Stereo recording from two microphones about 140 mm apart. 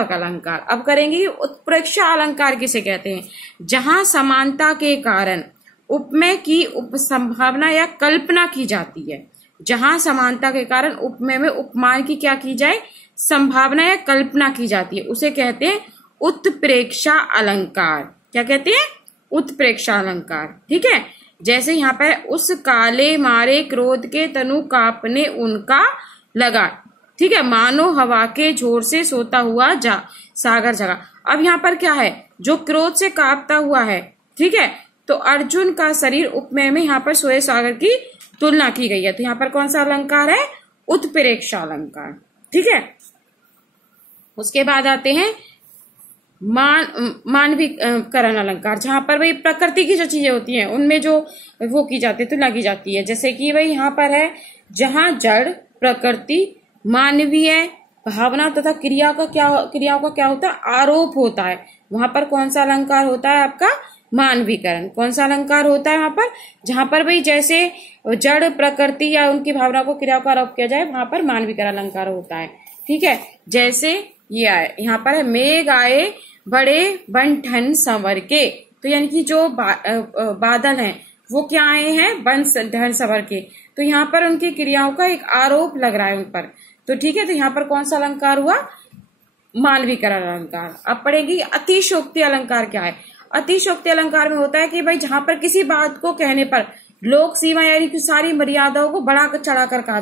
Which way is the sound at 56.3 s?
5° right (ahead or behind).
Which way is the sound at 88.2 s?
15° right (ahead or behind).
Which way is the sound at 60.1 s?
20° right (ahead or behind).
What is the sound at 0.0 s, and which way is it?
A woman's voice, 15° right (ahead or behind).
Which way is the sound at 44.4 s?
Centre (ahead or behind).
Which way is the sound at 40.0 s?
15° right (ahead or behind).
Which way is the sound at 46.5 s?
5° right (ahead or behind).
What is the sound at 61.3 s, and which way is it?
A woman's voice, 10° right (ahead or behind).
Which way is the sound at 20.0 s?
5° right (ahead or behind).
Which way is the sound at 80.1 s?
20° right (ahead or behind).